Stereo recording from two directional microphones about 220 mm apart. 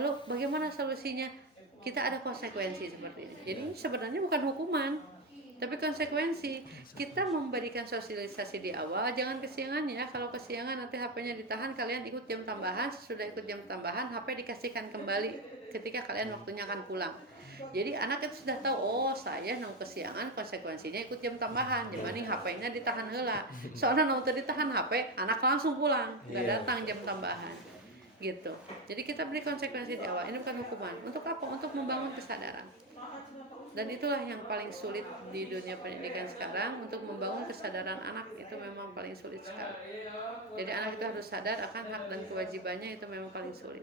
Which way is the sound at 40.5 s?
45° right (ahead or behind).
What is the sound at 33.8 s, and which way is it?
A woman's voice, 45° right (ahead or behind).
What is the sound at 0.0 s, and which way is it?
A woman's voice, 45° right (ahead or behind).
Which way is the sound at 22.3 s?
45° right (ahead or behind).